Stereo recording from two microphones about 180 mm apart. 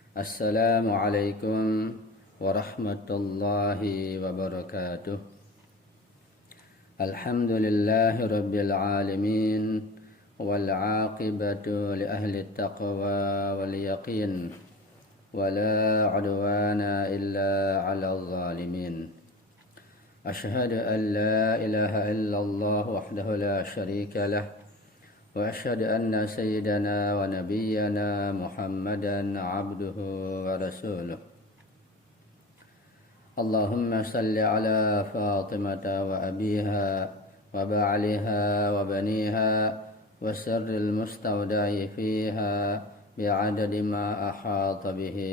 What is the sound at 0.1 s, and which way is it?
Speech, 55° left (ahead or behind).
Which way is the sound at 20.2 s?
55° left (ahead or behind).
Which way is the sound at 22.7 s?
50° left (ahead or behind).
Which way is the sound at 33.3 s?
55° left (ahead or behind).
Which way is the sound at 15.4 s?
50° left (ahead or behind).